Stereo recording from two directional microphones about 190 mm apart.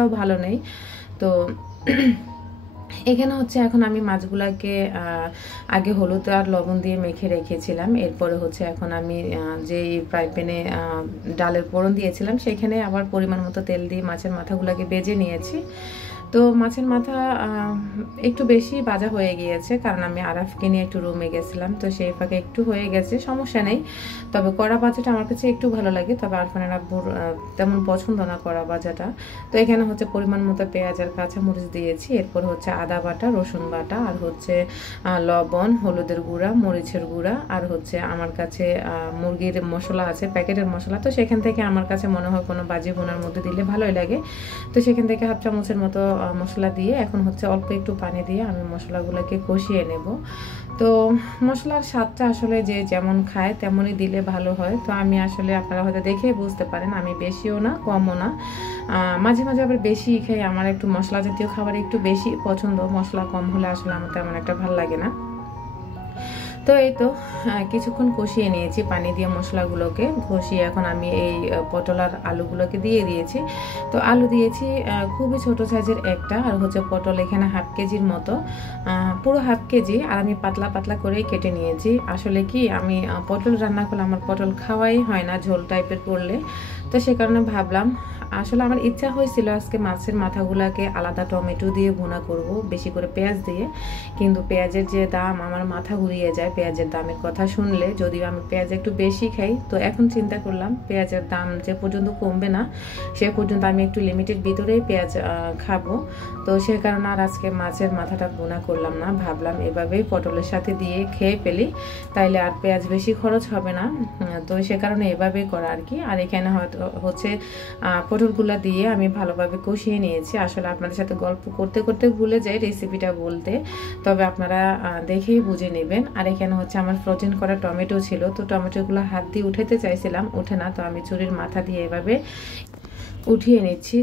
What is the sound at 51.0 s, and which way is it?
Speech, 10° left (ahead or behind).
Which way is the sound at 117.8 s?
5° left (ahead or behind).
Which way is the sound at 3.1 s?
10° left (ahead or behind).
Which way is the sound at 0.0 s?
10° left (ahead or behind).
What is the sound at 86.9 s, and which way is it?
Speech, 5° left (ahead or behind).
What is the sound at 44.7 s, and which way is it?
Speech, 10° left (ahead or behind).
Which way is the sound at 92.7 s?
10° left (ahead or behind).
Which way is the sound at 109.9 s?
5° left (ahead or behind).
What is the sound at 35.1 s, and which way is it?
Speech, 5° left (ahead or behind).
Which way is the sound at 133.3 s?
10° left (ahead or behind).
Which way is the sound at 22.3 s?
10° left (ahead or behind).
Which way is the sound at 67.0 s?
10° left (ahead or behind).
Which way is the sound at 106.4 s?
10° left (ahead or behind).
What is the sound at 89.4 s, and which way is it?
Speech, 10° left (ahead or behind).